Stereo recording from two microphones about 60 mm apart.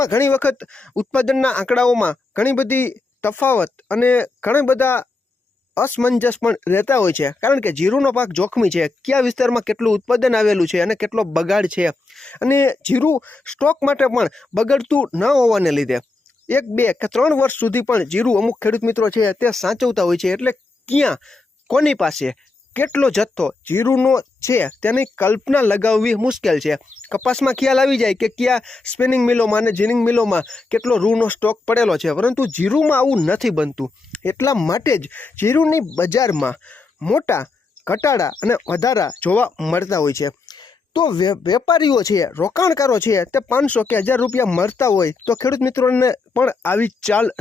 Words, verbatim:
ઘણી વખત ઉત્પાદનના આંકડાઓમાં ઘણી બધી તફાવત અને ઘણા બધા અસમંજસ પણ રહેતા હોય છે, કારણ કે જીરુંનો પાક જોખમી છે. કયા વિસ્તારમાં કેટલું ઉત્પાદન આવેલું છે અને કેટલો બગાડ છે, અને જીરું સ્ટોક માટે પણ બગડતું ન હોવાને લીધે એક બે કે ત્રણ વર્ષ સુધી પણ જીરું અમુક ખેડૂત મિત્રો છે તે સાચવતા હોય છે. એટલે ક્યાં કોની પાસે કેટલો જથ્થો જીરુંનો છે તેની કલ્પના લગાવવી મુશ્કેલ છે. કપાસમાં ખ્યાલ આવી જાય કે ક્યાં સ્પિનિંગ મિલોમાં અને જીનિંગ મિલોમાં કેટલો રૂનો સ્ટોક પડેલો છે, પરંતુ જીરુંમાં આવું નથી બનતું. એટલા માટે જ જીરુંની બજારમાં મોટા ઘટાડા અને વધારા જોવા મળતા હોય છે. તો વેપારીઓ છે, રોકાણકારો છે, તે પાંચસો કે હજાર રૂપિયા મળતા હોય તો ખેડૂત મિત્રોને પણ આવી ચાલ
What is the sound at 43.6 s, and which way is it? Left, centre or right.
Speech, left.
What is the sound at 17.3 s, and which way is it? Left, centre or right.
Speech, left.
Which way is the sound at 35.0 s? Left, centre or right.
Left.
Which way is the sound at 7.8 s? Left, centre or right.
Centre.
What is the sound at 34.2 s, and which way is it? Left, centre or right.
Speech, left.